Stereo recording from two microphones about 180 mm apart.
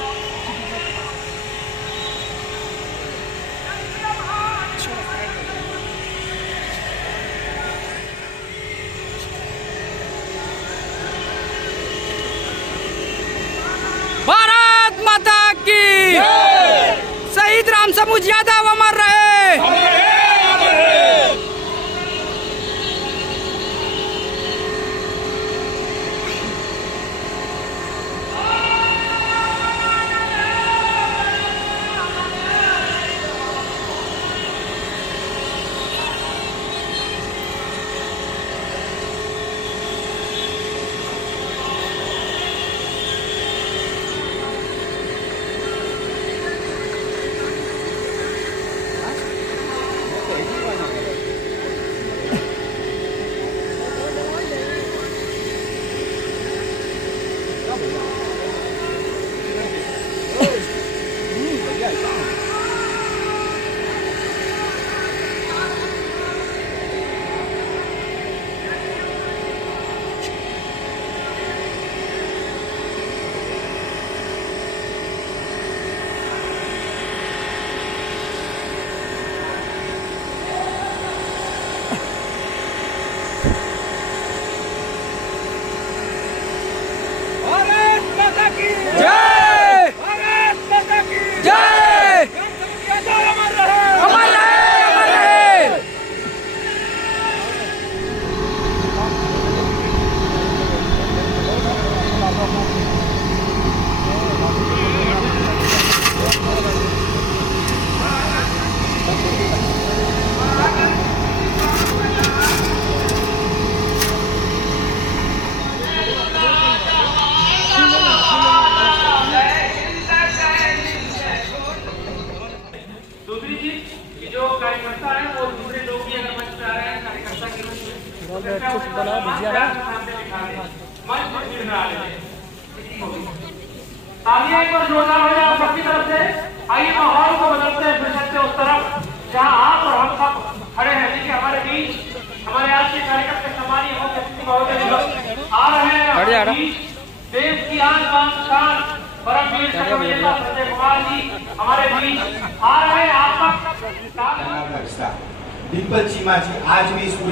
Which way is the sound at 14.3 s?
Centre (ahead or behind).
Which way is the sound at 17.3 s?
Centre (ahead or behind).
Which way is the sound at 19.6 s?
65° right (ahead or behind).